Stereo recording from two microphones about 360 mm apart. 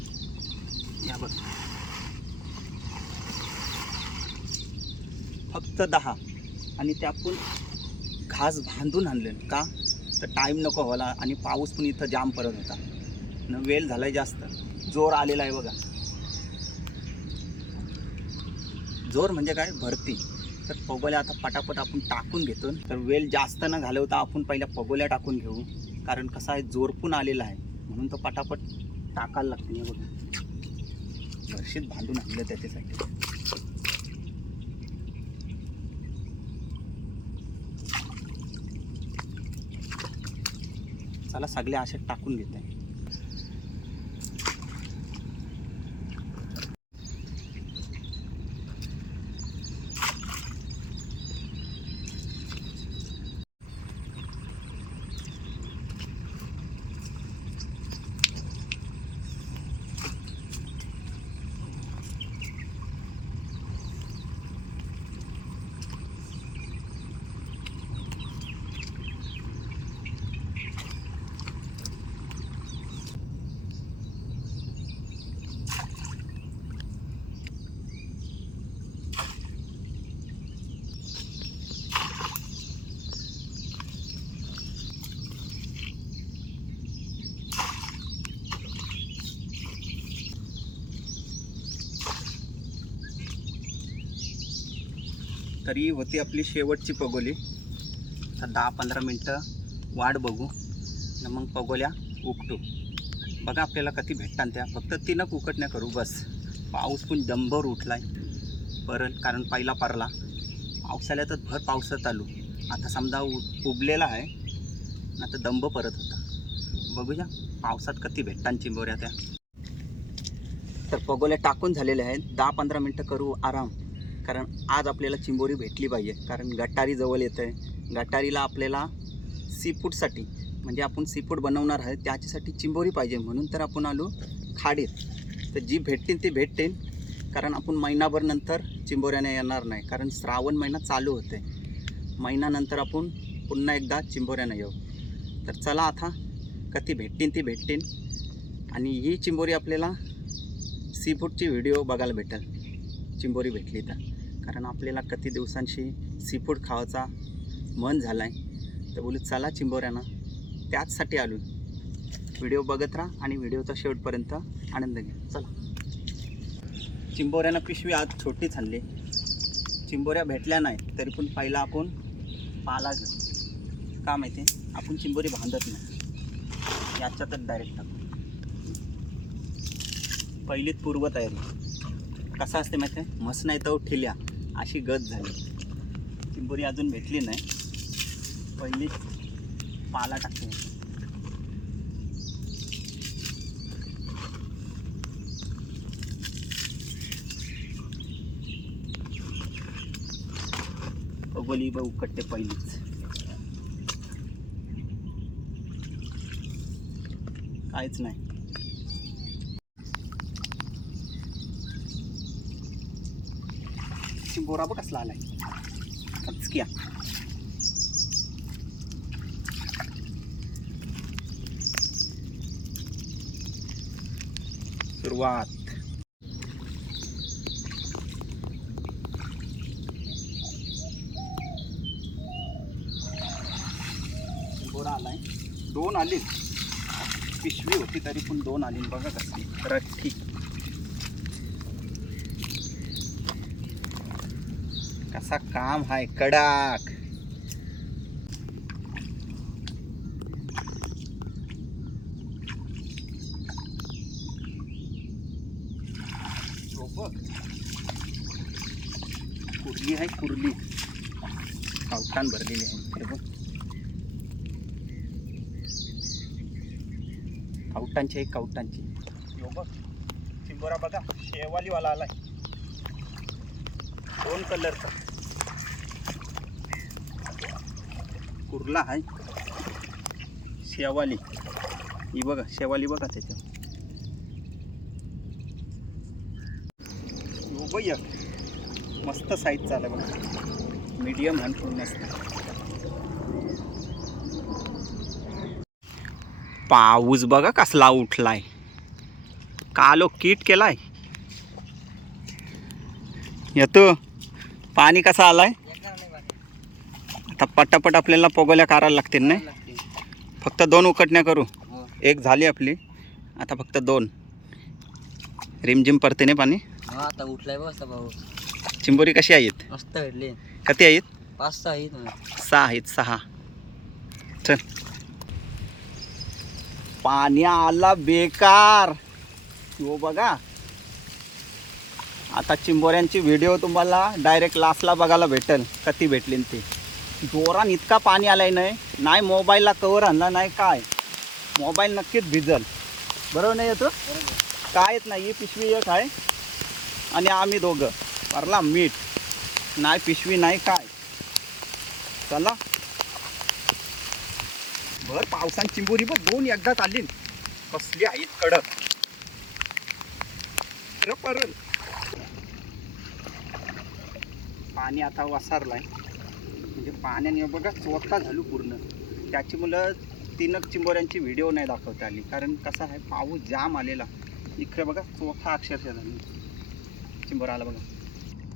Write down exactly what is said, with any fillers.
या बघ फक्त दहा आणि ते आपण घास बांधून आणले का तर टाईम नको व्हायला आणि पाऊस पण इथं जाम पडत होता न वेळ झाला आहे जास्त जोर आलेला आहे बघा जोर म्हणजे काय भरती तर पगोल्या आता पटापट आपण टाकून घेतो तर वेळ जास्त न घालवता आपण पहिल्या पगोल्या टाकून घेऊ कारण कसा आहे जोर पण आलेला आहे म्हणून तो पटापट टाकायला लागते बघा वर्षीत बांधून आणलं त्याच्यासाठी चला सगळे असे टाकून घेत आहे तरी होती आपली शेवटची पगोली तर दहा पंधरा मिनटं वाट बघू न मग पगोल्या उकटू बघा आपल्याला किती भेटतात त्या फक्त तीनक उकटण्या करू बस पाऊस पण जंभर उठलाय परत कारण पहिला पडला पावसाळ्यातच भर पावसात आलो आता समजा उबलेला आहे ना तर दंब परत होता बघूया पावसात किती भेटतात चिंबोऱ्या त्या तर पगोल्या टाकून झालेल्या आहेत दहा पंधरा मिनटं करू आराम कारण आज आपल्याला चिंबोरी भेटली पाहिजे कारण गटारी जवळ येतं आहे गटारीला आपल्याला सीफूडसाठी म्हणजे आपण सीफूड बनवणार आहे त्याच्यासाठी चिंबोरी पाहिजे म्हणून तर आपण आलो खाडीत तर जी भेटतील ती भेटतील कारण आपण महिनाभर नंतर चिंबोऱ्याने येणार नाही कारण श्रावण महिना चालू होते महिन्यानंतर आपण पुन्हा एकदा चिंबोऱ्याने येऊ तर चला आता किती भेटतील ती भेटतील आणि ही चिंबोरी आपल्याला सीफूडची व्हिडिओ बघायला भेटेल चिंबोरी भेटली तर कारण आपल्याला किती दिवसांशी सीफूड खावायचा मन झाला आहे तर बोलू चला चिंबोऱ्यानं त्याचसाठी आलो व्हिडिओ बघत राहा आणि व्हिडिओचा शेवटपर्यंत आनंद घ्या चला चिंबोऱ्यानं पिशवी आज छोटीच आणली चिंबोऱ्या भेटल्या नाही तरी पण पहिला आपण पाला घेऊ का माहिती आपण चिंबोरी बांधत नाही याच्यातच डायरेक्ट टाकू पहिलीच पूर्वतयारी कसा असते माहिती आहे मस्त नाही तर ठेल्या अशी गत झाली चिंबोरी अजून भेटली नाही पहिली पाला टाकते अगोली बा उकट्टे पहिलीच काहीच नाही. बोरा बघ कसला आलाय कचकिया. सुरुवात बोरा आलाय. दोन आली पिशवी होती तरी पण दोन आली बघा कसली रट्टी. कसा काम हाय कडाक. कुर्ली आहे कुर्ली पावसानं भरलेली आहे. कवटांची आहे कवटांची. बघ चिंबोरा बघा शेवालीवाला आलाय दोन कलरचा. कुर्ला आहे शेवाली. ही बघा शेवाली बघा त्याच्या. बघ मस्त साईज चालू बघा मीडियम आणि मस्त. पाऊस बघा कसला उठलाय. कालो कीट केलाय. येतो पाणी कसा आलाय. आता पटापट आपल्याला पोगोल्या करायला लागतील नाही. फक्त दोन उकटण्या करू. एक झाली आपली आता फक्त दोन. रिमझिम पडते नाही पाणी. आता उठलाय बघा भाऊ. चिंबोरी कशी आहेत मस्त भेटली. किती आहेत. पाच सहा आहेत. सहा आहेत सहा. चल पाणी आला बेकार. हो बघा आता चिंबोऱ्यांची व्हिडिओ तुम्हाला डायरेक्ट लास्टला बघायला भेटेल कधी भेटली ते. जोरान इतका पाणी आलाय नाही. नाही मोबाईलला कवर आणला नाही काय मोबाईल नक्कीच भिजल. बरोबर नाही येतो कायच नाही. ही पिशवी एक आहे आणि आम्ही दोघं भरला मीठ. नाही पिशवी नाही काय. चला भर पावसान चिंबोरी बघ दोन एकदाच आली. कसली आहेत कडक परल. पाणी आता वसारलाय म्हणजे पाण्याने बघा चोथा झालो पूर्ण. त्याची मुलं तीनक चिंबोऱ्यांची व्हिडिओ नाही दाखवता आली कारण कसा आहे पाऊस जाम आलेला. इकडे बघा चोथा अक्षरशः झाली चिंबोरा आला बघा.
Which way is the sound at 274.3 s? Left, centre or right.
Centre.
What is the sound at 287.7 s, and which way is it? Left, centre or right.
Speech, centre.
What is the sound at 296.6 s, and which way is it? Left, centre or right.
Speech, centre.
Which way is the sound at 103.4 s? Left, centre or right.
Centre.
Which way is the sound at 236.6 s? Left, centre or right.
Centre.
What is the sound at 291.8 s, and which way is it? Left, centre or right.
Pour, right.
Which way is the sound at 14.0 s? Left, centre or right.
Centre.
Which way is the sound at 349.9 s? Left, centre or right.
Centre.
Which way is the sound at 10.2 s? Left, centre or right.
Centre.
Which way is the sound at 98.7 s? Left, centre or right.
Centre.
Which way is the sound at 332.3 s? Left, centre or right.
Centre.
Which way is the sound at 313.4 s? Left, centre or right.
Centre.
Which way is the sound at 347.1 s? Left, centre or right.
Centre.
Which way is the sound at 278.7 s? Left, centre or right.
Centre.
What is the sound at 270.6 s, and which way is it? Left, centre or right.
Speech, centre.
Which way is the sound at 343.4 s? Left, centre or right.
Centre.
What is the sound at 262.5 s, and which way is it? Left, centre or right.
Speech, centre.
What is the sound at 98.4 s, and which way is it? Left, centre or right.
Speech, centre.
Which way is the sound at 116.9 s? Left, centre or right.
Centre.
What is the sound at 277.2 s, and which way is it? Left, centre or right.
Boat, centre.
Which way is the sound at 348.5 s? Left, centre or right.
Centre.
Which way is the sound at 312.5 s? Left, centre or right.
Right.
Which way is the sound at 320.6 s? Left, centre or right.
Centre.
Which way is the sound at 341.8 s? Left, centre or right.
Centre.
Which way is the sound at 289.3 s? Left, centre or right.
Centre.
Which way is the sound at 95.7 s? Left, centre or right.
Centre.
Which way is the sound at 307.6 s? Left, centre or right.
Centre.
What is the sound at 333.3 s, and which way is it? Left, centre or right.
Speech, centre.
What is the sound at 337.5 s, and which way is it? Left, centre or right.
Speech, centre.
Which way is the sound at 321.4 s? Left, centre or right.
Centre.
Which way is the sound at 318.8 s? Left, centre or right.
Centre.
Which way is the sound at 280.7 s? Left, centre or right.
Centre.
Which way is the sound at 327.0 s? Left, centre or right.
Centre.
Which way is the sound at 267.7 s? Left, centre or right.
Centre.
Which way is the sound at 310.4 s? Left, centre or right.
Centre.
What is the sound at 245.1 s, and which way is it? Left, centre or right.
Speech, centre.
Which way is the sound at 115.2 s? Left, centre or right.
Centre.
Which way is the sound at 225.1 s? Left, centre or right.
Centre.